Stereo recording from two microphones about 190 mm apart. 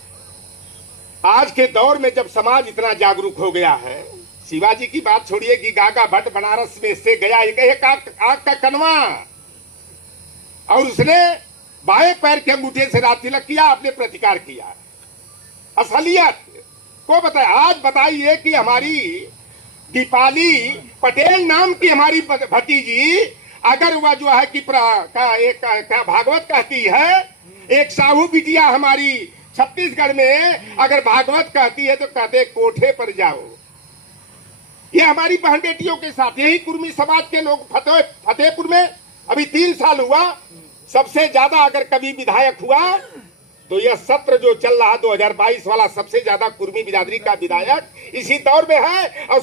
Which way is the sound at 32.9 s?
40° right (ahead or behind).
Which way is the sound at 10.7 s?
40° right (ahead or behind).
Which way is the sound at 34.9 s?
40° right (ahead or behind).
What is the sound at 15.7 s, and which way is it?
Speech, 40° right (ahead or behind).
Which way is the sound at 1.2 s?
35° right (ahead or behind).